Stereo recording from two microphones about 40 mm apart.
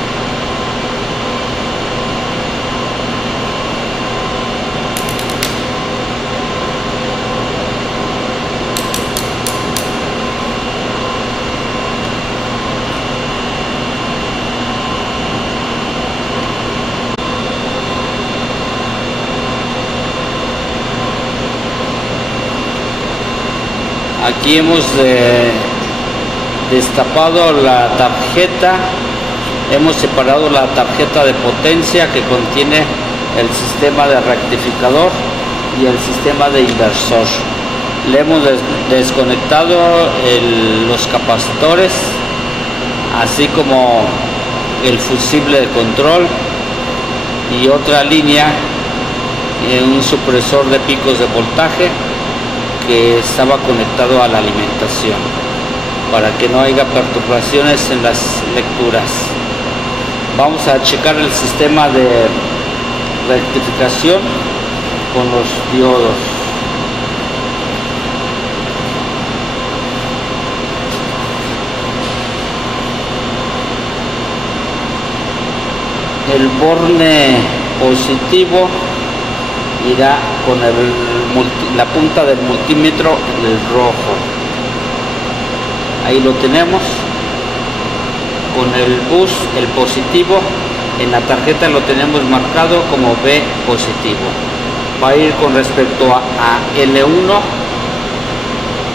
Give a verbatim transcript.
Aquí hemos eh, destapado la tarjeta, hemos separado la tarjeta de potencia que contiene el sistema de rectificador y el sistema de inversor. Le hemos des desconectado el, los capacitores, así como el fusible de control y otra línea, eh, un supresor de picos de voltaje que estaba conectado a la alimentación para que no haya perturbaciones en las lecturas. Vamos a checar el sistema de rectificación con los diodos. El borne positivo irá con el multi, la punta del multímetro en el rojo. Ahí lo tenemos, con el bus, el positivo, en la tarjeta lo tenemos marcado como B positivo. Va a ir con respecto a, a L uno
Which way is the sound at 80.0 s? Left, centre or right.
Centre.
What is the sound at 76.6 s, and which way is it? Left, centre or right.
Speech, left.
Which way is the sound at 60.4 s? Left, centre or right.
Left.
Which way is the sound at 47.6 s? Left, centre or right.
Left.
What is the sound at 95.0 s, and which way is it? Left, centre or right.
Speech, centre.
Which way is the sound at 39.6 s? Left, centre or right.
Left.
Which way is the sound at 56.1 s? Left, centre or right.
Centre.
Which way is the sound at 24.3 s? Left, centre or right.
Left.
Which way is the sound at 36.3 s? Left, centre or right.
Left.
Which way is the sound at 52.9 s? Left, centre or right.
Left.